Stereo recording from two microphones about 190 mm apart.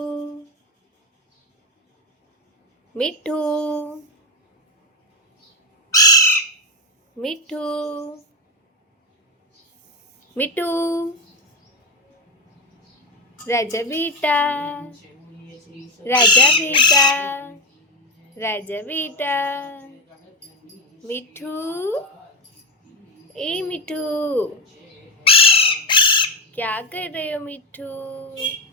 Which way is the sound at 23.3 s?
5° left (ahead or behind).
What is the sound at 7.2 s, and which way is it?
Speech, 5° left (ahead or behind).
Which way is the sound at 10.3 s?
10° left (ahead or behind).